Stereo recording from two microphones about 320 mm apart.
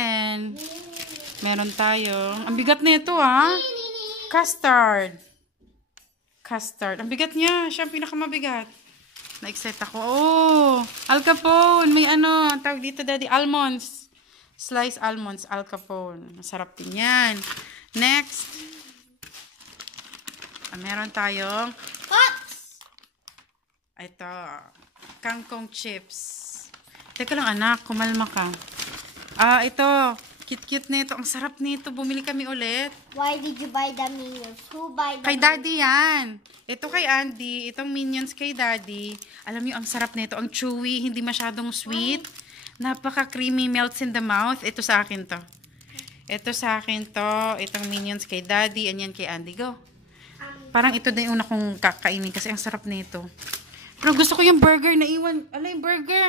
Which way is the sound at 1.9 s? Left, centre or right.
Centre.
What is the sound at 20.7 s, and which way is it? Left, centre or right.
A woman's voice, centre.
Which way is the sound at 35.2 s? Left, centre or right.
Centre.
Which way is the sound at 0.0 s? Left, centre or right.
Centre.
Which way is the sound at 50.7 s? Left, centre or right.
Centre.